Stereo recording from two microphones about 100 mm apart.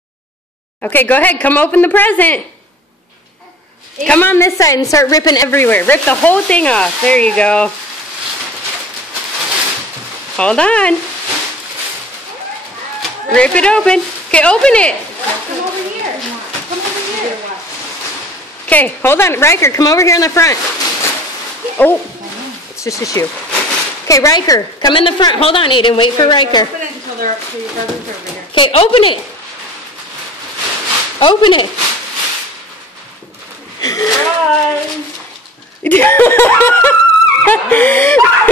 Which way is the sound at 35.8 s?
20° left (ahead or behind).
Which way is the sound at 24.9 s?
55° left (ahead or behind).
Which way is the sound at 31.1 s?
55° left (ahead or behind).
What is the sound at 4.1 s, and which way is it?
A woman's voice, 20° left (ahead or behind).